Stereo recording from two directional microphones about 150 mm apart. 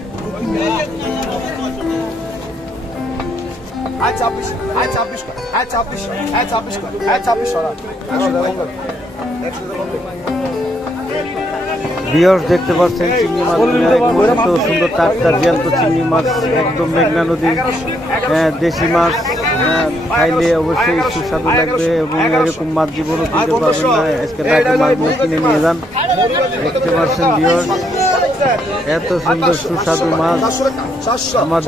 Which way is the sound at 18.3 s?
Centre (ahead or behind).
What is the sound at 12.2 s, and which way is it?
A man's voice, centre (ahead or behind).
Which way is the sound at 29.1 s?
Centre (ahead or behind).